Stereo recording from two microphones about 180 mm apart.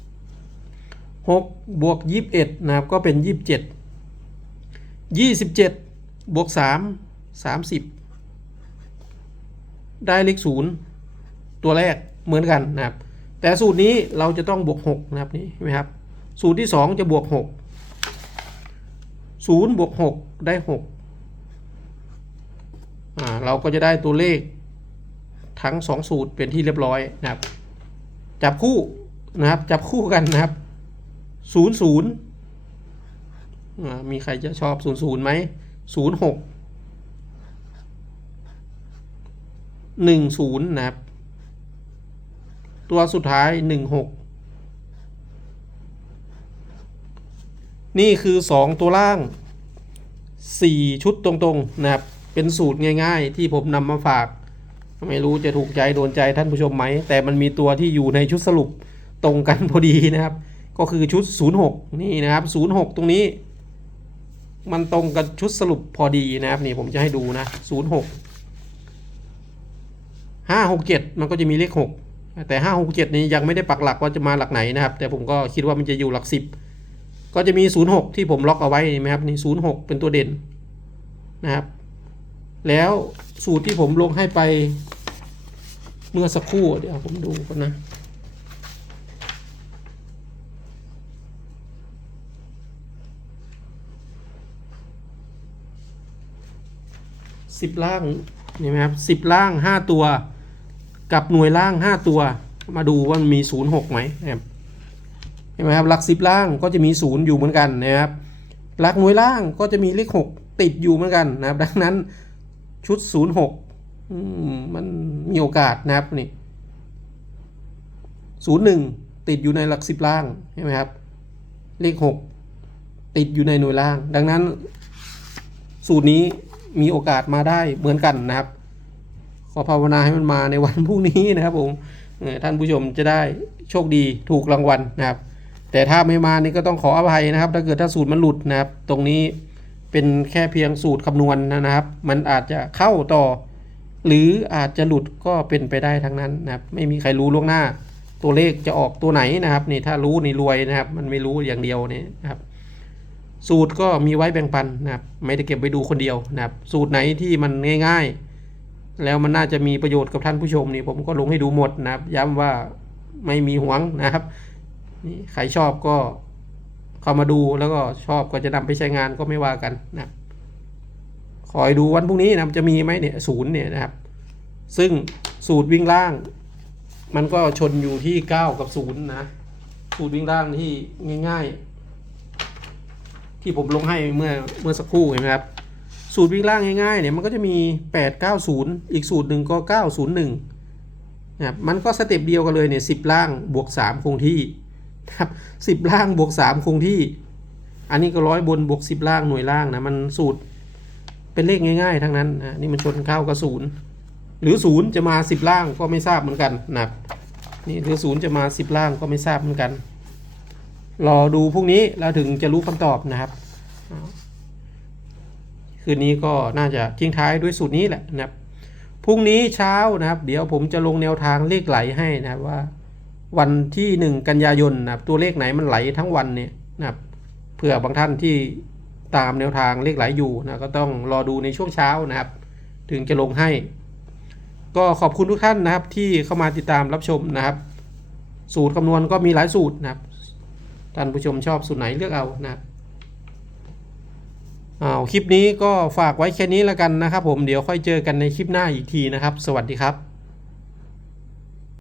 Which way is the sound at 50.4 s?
5° left (ahead or behind).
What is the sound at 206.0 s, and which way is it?
Speech, 10° left (ahead or behind).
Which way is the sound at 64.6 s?
Centre (ahead or behind).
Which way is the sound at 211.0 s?
15° left (ahead or behind).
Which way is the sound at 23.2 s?
5° left (ahead or behind).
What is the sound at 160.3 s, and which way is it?
Speech, 10° left (ahead or behind).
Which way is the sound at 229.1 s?
10° left (ahead or behind).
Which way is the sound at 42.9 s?
10° left (ahead or behind).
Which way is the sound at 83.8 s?
20° left (ahead or behind).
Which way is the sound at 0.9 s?
10° left (ahead or behind).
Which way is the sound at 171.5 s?
15° left (ahead or behind).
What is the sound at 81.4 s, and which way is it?
Speech, 5° left (ahead or behind).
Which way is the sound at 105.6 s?
15° left (ahead or behind).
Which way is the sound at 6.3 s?
5° left (ahead or behind).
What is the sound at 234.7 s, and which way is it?
A man's voice, centre (ahead or behind).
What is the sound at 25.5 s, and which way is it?
Speech, 5° left (ahead or behind).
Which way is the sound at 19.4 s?
10° left (ahead or behind).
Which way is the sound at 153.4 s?
5° left (ahead or behind).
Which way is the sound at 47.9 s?
Centre (ahead or behind).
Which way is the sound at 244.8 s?
5° left (ahead or behind).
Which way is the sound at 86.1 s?
35° left (ahead or behind).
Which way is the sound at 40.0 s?
5° left (ahead or behind).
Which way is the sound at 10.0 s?
5° left (ahead or behind).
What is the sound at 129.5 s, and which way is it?
Speech, 20° left (ahead or behind).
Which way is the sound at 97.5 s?
15° left (ahead or behind).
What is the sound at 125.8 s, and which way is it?
Speech, 15° left (ahead or behind).